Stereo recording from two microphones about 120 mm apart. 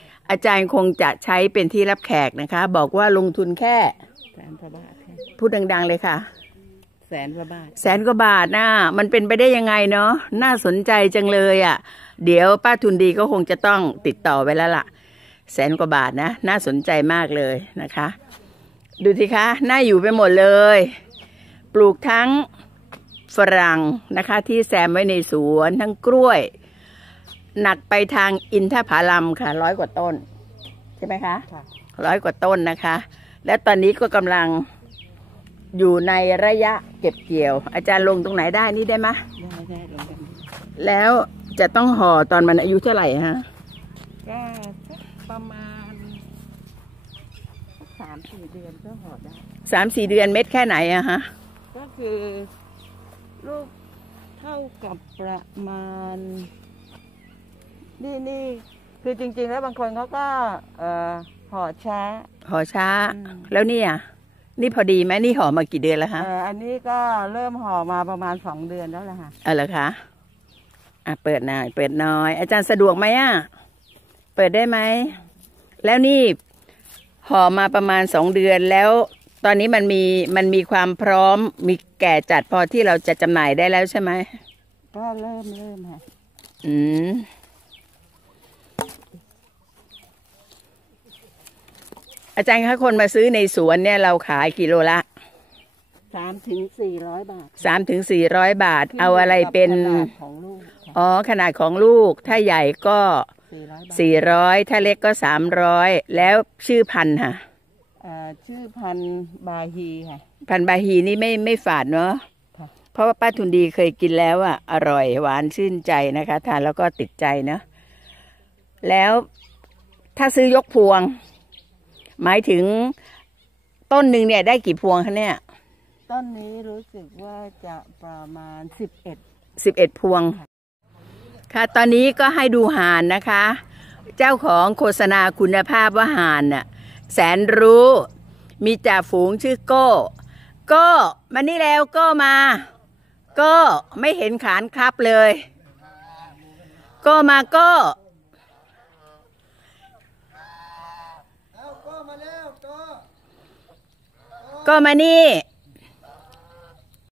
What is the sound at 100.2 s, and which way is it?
Speech, 25° left (ahead or behind).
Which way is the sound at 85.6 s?
30° left (ahead or behind).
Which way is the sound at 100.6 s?
10° left (ahead or behind).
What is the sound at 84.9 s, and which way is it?
A woman's voice, 25° left (ahead or behind).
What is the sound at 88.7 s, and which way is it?
Chop, 30° left (ahead or behind).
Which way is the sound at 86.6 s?
5° left (ahead or behind).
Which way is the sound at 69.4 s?
Centre (ahead or behind).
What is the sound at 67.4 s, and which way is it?
Speech, 20° right (ahead or behind).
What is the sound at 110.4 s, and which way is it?
Speech, centre (ahead or behind).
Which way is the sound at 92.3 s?
5° left (ahead or behind).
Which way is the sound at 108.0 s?
30° left (ahead or behind).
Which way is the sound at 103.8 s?
10° left (ahead or behind).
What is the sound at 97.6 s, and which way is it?
Speech, 10° left (ahead or behind).